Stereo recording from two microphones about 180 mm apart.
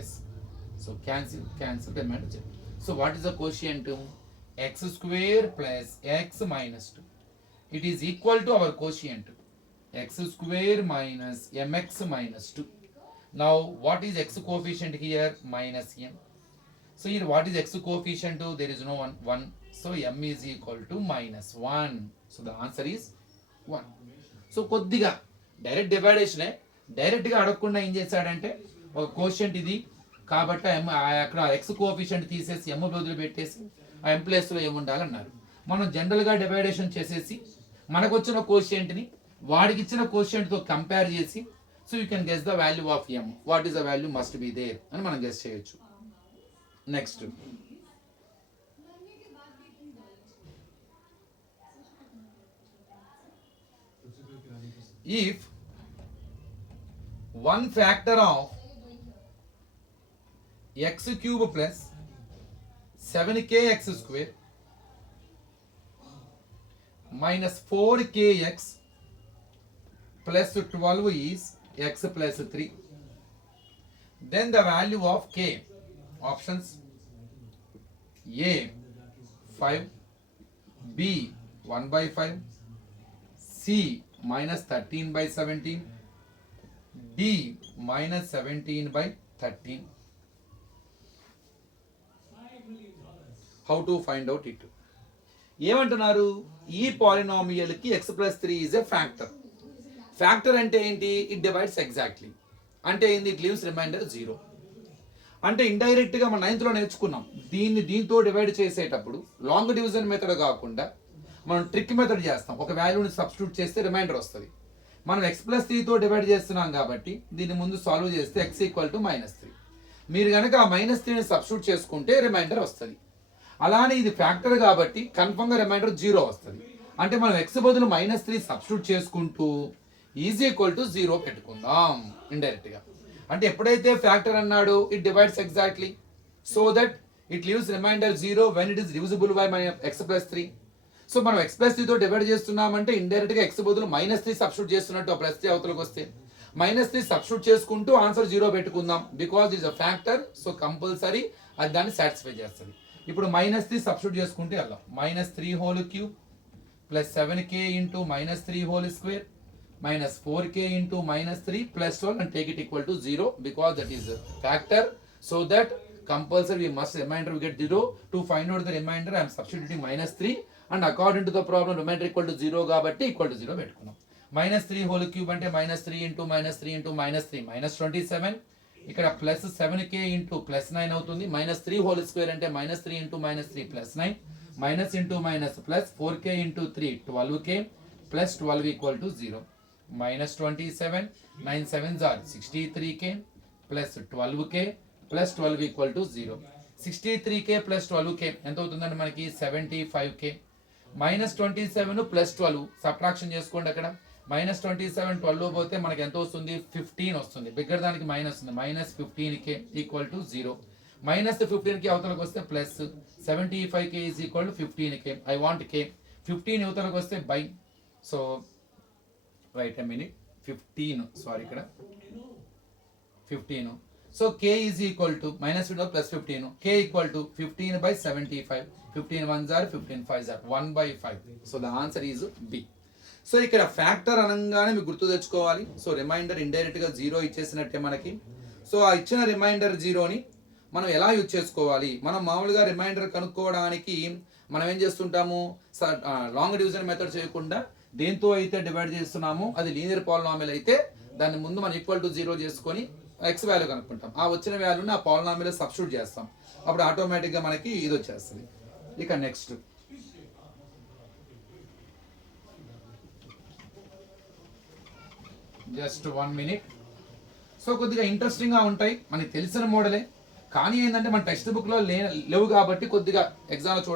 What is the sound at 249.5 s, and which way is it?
Speech, 25° left (ahead or behind).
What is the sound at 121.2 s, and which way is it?
Speech, 20° left (ahead or behind).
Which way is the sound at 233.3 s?
30° left (ahead or behind).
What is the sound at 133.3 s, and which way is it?
Speech, 20° left (ahead or behind).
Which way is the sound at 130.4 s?
25° left (ahead or behind).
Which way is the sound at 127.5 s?
15° left (ahead or behind).